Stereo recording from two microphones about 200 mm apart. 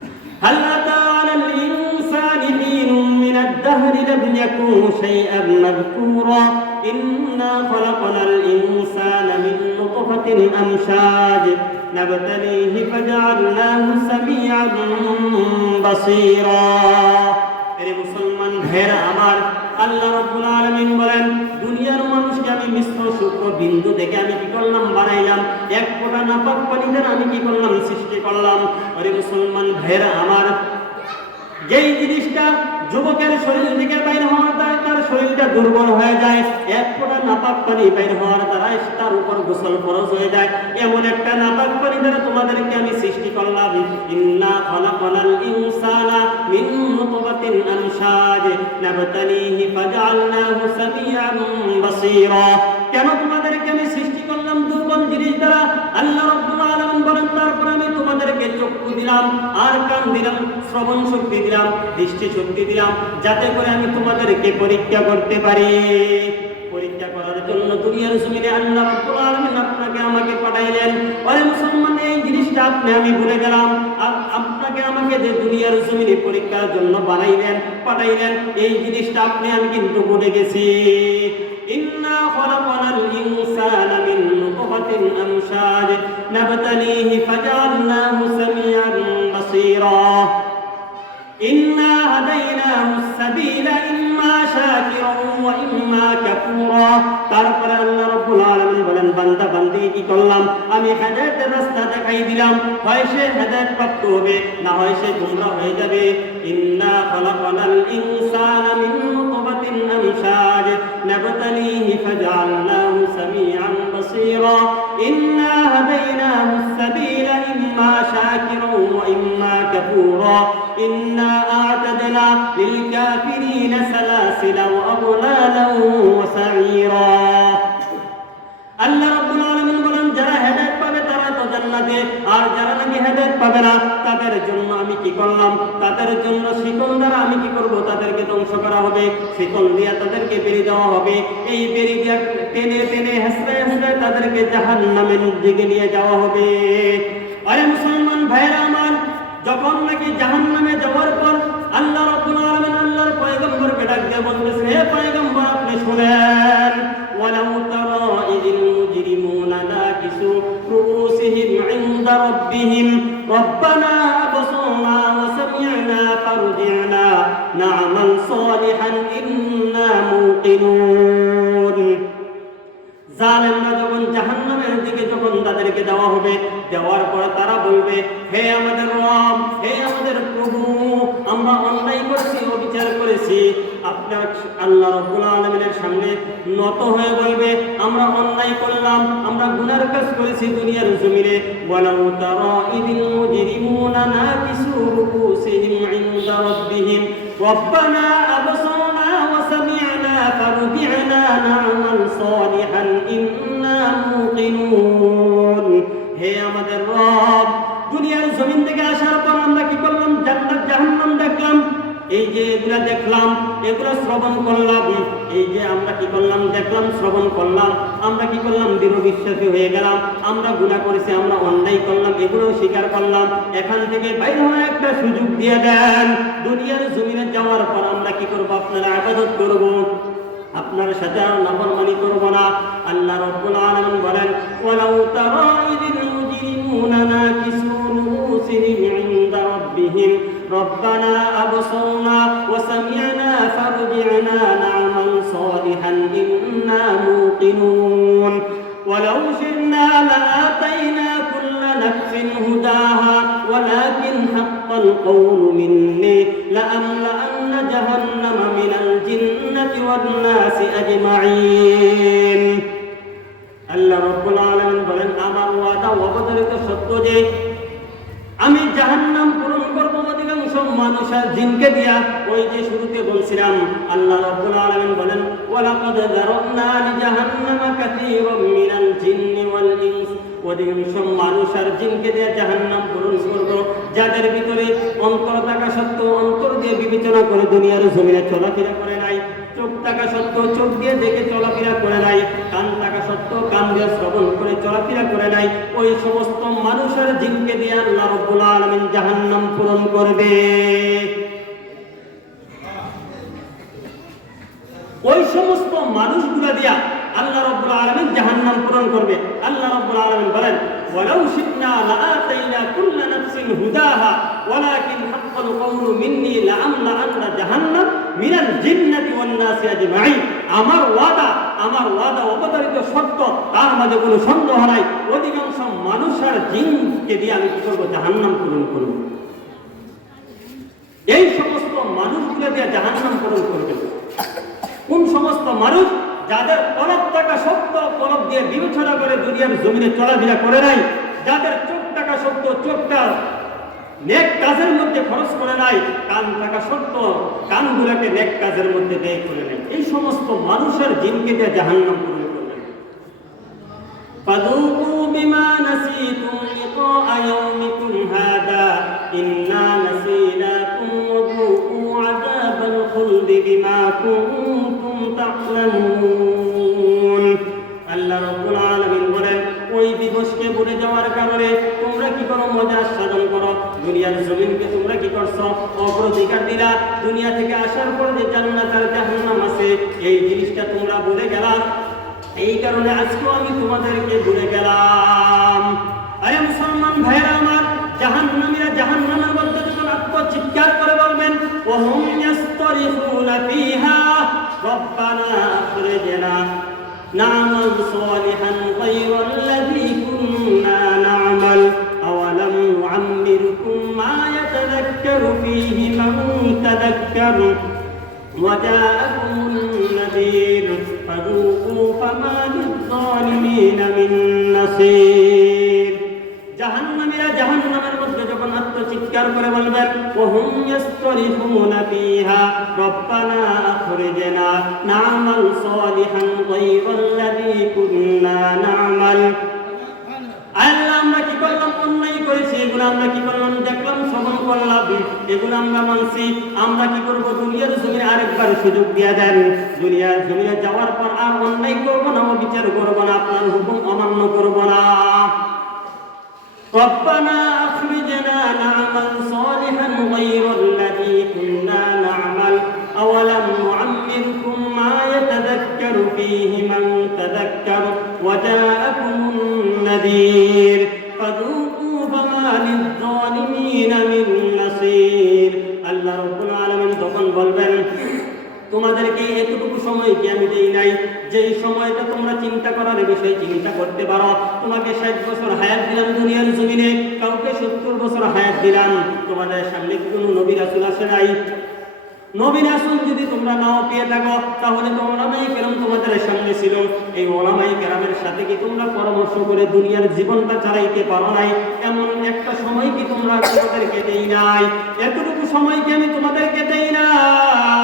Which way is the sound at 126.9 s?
40° right (ahead or behind).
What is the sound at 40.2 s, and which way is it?
A man's voice, 40° right (ahead or behind).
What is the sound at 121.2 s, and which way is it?
Mantra, 40° right (ahead or behind).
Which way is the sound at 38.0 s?
40° right (ahead or behind).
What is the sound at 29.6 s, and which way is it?
A man's voice, 40° right (ahead or behind).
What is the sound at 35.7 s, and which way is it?
A man's voice, 40° right (ahead or behind).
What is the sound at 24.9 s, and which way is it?
A man's voice, 40° right (ahead or behind).